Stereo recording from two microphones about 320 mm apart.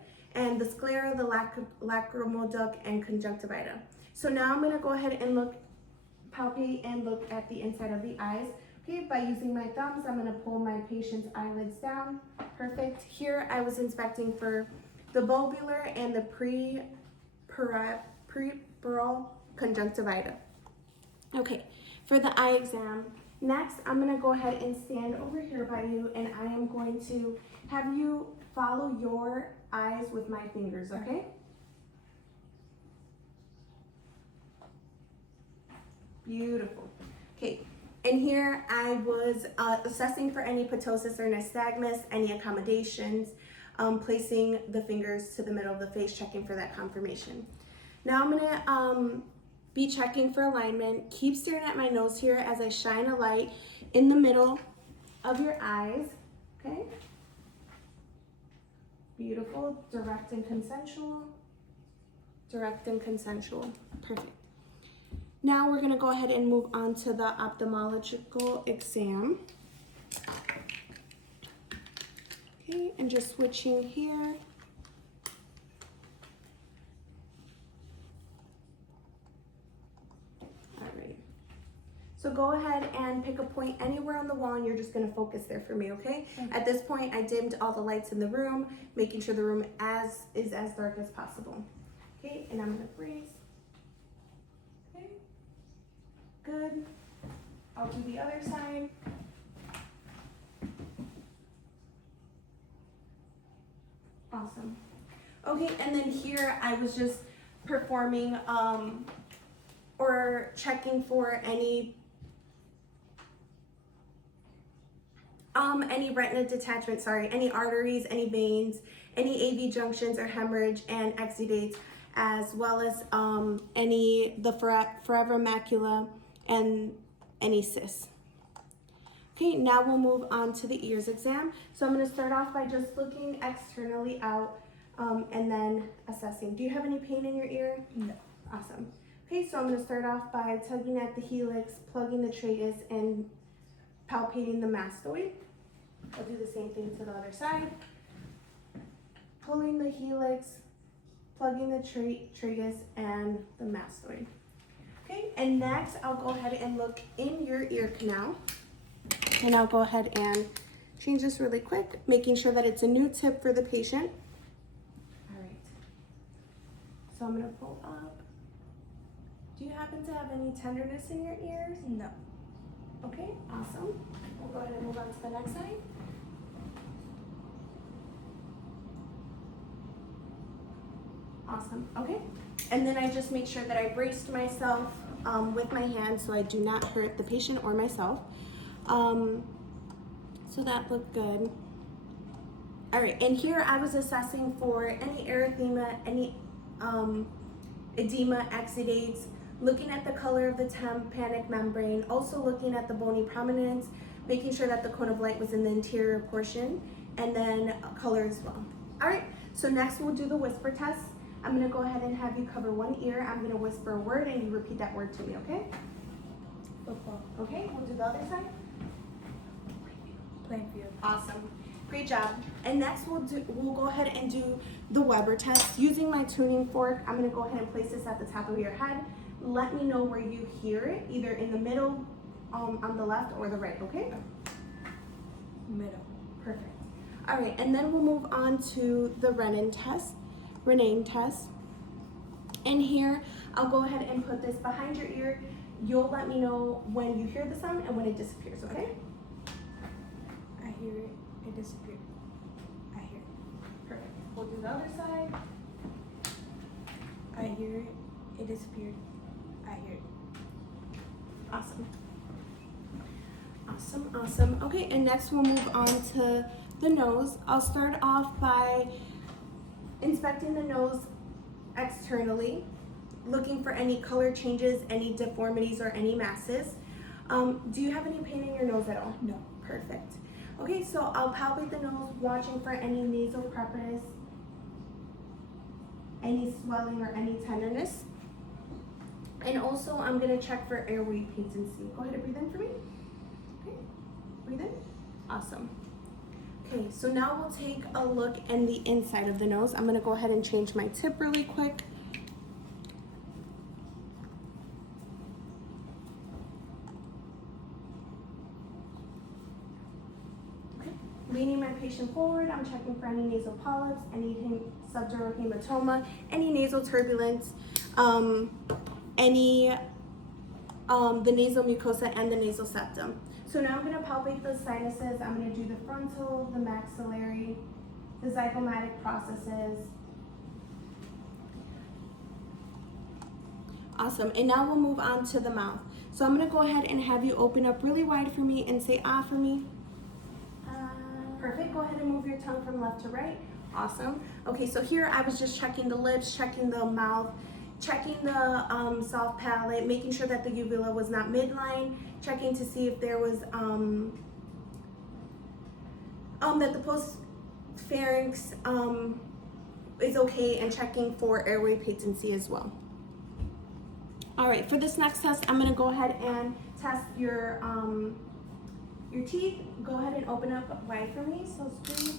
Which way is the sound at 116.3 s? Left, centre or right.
Centre.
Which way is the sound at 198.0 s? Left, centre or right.
Centre.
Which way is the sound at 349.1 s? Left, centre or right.
Centre.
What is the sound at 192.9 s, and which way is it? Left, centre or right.
A woman's voice, centre.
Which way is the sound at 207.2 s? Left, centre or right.
Centre.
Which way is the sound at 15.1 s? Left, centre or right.
Centre.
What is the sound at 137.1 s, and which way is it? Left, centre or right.
A woman's voice, centre.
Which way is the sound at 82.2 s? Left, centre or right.
Centre.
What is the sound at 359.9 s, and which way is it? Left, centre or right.
A woman's voice, centre.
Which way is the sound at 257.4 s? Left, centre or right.
Centre.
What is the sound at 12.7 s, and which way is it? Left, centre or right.
A woman's voice, centre.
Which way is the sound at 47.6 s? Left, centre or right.
Centre.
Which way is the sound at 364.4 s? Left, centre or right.
Centre.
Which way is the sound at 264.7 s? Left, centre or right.
Centre.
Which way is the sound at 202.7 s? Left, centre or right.
Centre.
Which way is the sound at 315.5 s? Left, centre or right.
Centre.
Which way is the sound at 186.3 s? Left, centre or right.
Centre.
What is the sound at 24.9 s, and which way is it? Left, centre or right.
A woman's voice, centre.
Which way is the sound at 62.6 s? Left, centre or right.
Centre.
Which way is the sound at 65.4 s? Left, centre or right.
Centre.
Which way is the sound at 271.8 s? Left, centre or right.
Centre.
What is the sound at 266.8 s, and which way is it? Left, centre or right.
A woman's voice, centre.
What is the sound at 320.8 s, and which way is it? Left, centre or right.
A woman's voice, centre.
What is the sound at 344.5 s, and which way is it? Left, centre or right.
A woman's voice, centre.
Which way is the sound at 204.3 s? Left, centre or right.
Centre.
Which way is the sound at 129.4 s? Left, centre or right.
Centre.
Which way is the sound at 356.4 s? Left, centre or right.
Centre.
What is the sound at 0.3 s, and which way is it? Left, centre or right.
Speech, centre.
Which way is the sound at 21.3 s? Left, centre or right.
Centre.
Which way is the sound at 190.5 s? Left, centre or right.
Centre.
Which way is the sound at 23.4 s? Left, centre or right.
Centre.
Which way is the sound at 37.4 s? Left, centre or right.
Centre.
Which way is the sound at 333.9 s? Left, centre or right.
Centre.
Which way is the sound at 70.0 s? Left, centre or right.
Right.